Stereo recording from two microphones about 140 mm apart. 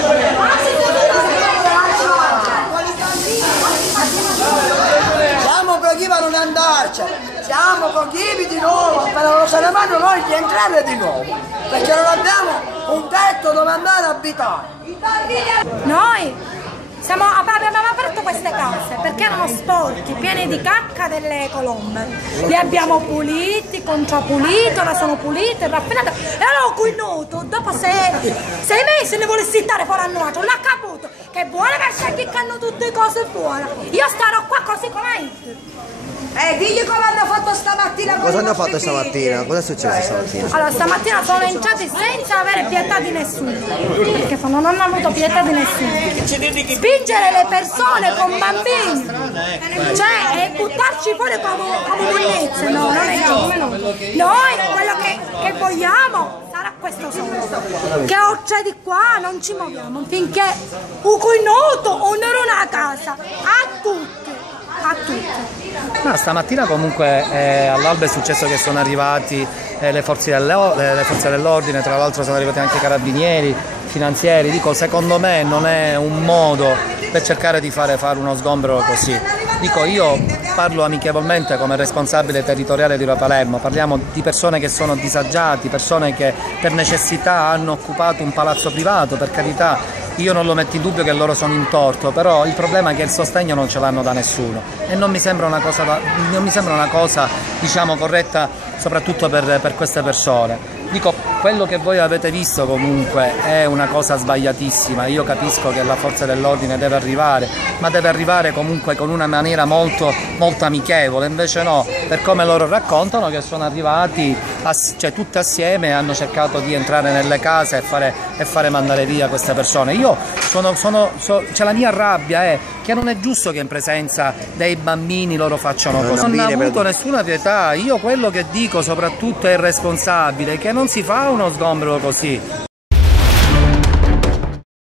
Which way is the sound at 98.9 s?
15° left (ahead or behind).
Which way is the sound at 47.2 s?
10° right (ahead or behind).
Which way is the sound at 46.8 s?
5° left (ahead or behind).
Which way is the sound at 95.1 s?
10° left (ahead or behind).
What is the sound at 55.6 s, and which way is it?
A woman's voice, 15° left (ahead or behind).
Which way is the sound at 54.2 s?
Centre (ahead or behind).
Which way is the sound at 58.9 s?
10° right (ahead or behind).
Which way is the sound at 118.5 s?
20° left (ahead or behind).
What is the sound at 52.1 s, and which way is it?
Speech, 5° left (ahead or behind).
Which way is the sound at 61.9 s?
Centre (ahead or behind).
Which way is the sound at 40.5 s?
Centre (ahead or behind).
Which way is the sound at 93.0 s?
20° left (ahead or behind).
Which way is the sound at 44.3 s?
5° left (ahead or behind).